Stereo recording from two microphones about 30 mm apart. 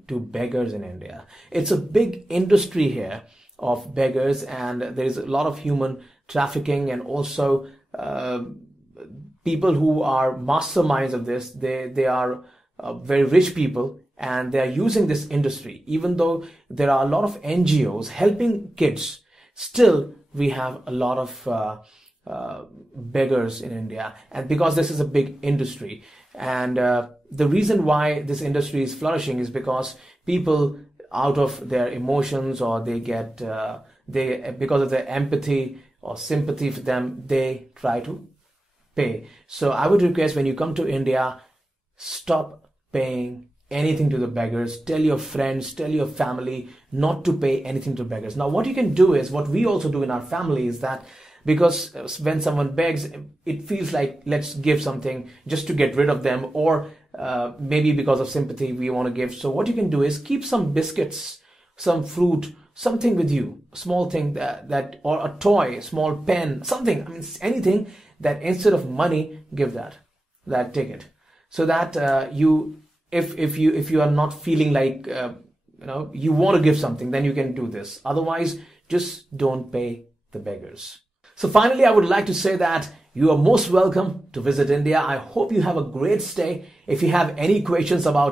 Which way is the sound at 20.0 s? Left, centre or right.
Right.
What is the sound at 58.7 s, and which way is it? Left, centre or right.
Speech, right.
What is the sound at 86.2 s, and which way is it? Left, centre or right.
Speech, centre.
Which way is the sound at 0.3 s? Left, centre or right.
Centre.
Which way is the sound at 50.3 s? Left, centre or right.
Centre.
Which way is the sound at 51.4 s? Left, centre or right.
Centre.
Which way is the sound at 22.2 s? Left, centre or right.
Centre.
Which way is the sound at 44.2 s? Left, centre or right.
Centre.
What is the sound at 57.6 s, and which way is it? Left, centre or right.
Speech, centre.